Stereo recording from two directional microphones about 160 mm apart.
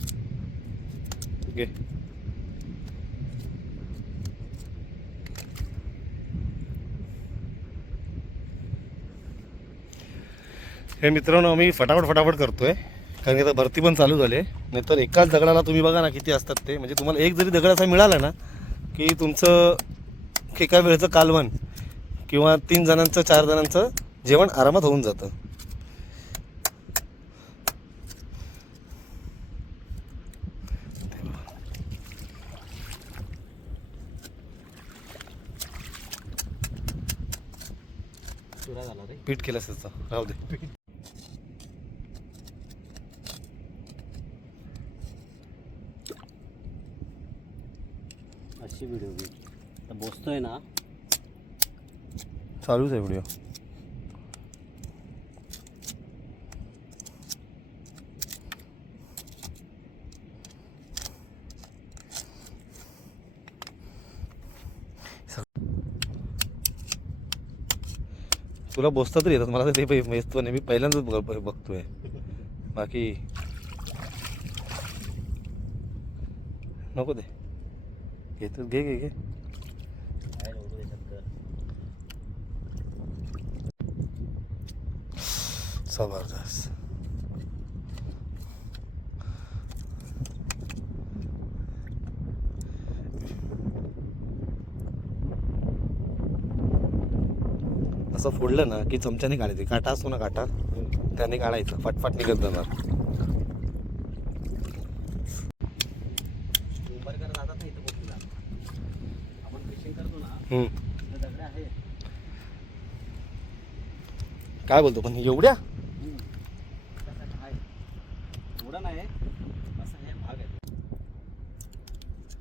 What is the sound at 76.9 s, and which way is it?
A man's voice, 5° right (ahead or behind).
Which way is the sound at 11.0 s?
15° right (ahead or behind).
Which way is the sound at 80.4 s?
20° right (ahead or behind).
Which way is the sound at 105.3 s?
10° right (ahead or behind).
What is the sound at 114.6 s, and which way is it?
A man's voice, 35° right (ahead or behind).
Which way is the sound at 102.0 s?
10° right (ahead or behind).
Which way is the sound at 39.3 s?
5° right (ahead or behind).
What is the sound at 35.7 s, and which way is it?
Boat, 5° left (ahead or behind).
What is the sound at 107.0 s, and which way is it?
Vehicle, 10° right (ahead or behind).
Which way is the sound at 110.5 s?
10° right (ahead or behind).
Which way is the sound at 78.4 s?
15° right (ahead or behind).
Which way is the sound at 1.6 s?
10° right (ahead or behind).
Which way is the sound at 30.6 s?
5° right (ahead or behind).